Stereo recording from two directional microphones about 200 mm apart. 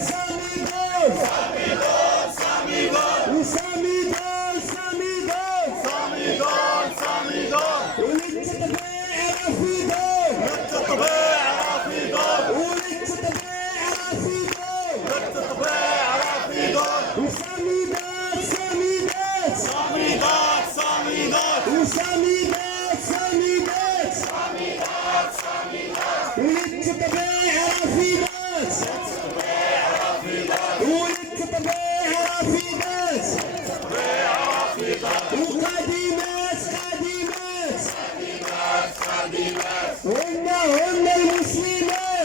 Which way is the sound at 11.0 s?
15° left (ahead or behind).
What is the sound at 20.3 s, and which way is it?
Battle cry, 35° left (ahead or behind).